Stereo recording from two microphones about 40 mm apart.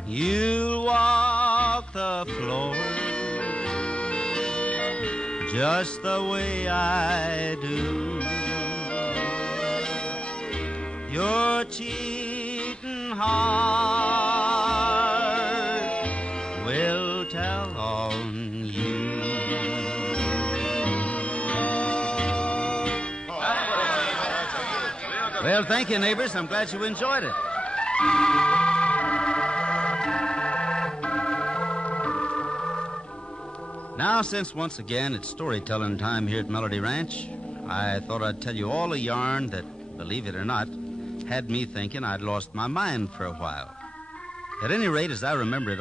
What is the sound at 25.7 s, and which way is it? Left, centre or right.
Speech, left.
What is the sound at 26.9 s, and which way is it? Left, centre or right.
Speech, left.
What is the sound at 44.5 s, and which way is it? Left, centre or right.
Speech, left.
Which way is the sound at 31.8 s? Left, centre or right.
Left.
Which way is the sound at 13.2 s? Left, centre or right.
Left.